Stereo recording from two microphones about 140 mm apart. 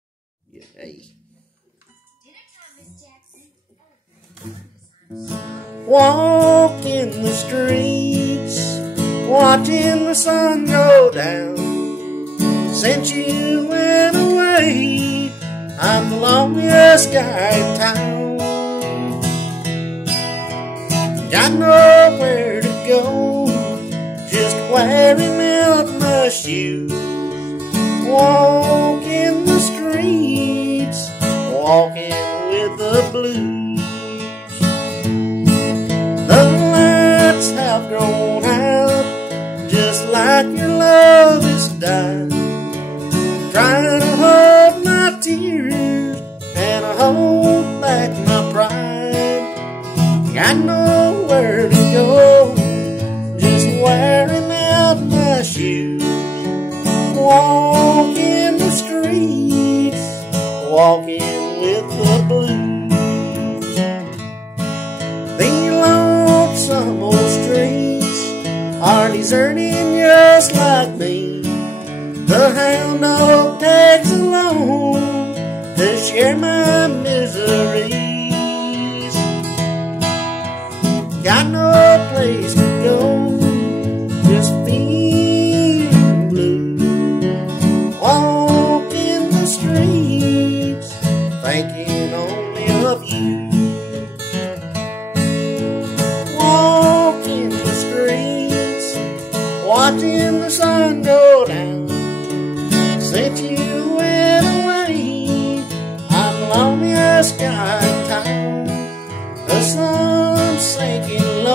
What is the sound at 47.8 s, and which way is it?
Music, 15° left (ahead or behind).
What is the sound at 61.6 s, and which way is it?
Music, 15° left (ahead or behind).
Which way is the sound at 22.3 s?
10° left (ahead or behind).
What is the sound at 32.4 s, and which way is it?
Music, 10° left (ahead or behind).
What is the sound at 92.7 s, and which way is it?
Music, 15° left (ahead or behind).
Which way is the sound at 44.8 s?
15° left (ahead or behind).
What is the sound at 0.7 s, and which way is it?
Speech, 5° left (ahead or behind).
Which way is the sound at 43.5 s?
15° left (ahead or behind).